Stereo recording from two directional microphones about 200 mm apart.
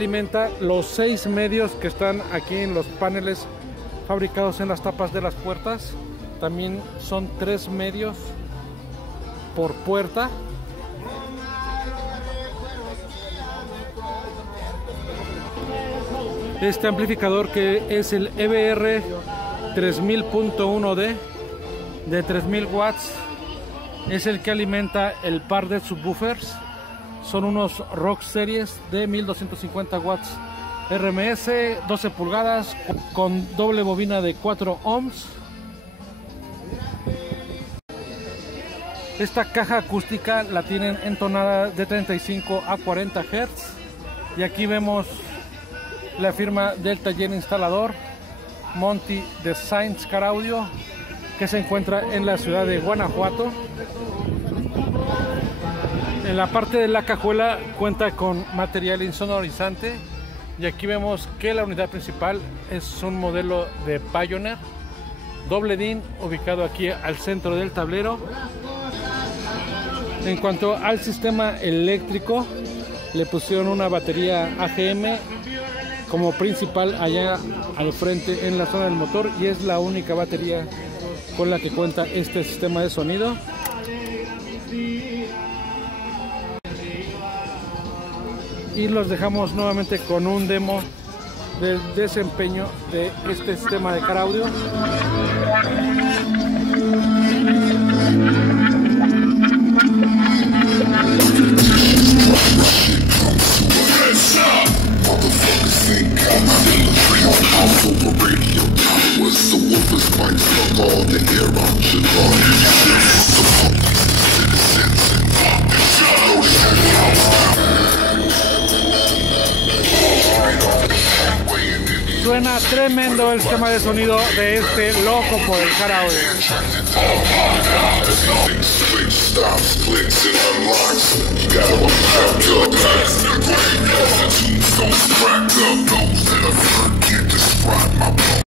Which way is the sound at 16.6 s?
5° right (ahead or behind).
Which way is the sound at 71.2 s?
15° right (ahead or behind).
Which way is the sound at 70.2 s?
Centre (ahead or behind).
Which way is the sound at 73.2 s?
15° right (ahead or behind).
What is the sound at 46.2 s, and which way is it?
A man's voice, 15° right (ahead or behind).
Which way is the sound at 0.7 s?
25° right (ahead or behind).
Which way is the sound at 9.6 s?
20° right (ahead or behind).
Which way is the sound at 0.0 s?
5° right (ahead or behind).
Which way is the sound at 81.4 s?
20° right (ahead or behind).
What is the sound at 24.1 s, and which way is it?
Speech, 5° right (ahead or behind).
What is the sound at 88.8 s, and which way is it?
Speech, 15° right (ahead or behind).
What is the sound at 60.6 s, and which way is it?
Speech, centre (ahead or behind).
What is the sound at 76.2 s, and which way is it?
Speech, 20° right (ahead or behind).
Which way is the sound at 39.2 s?
10° right (ahead or behind).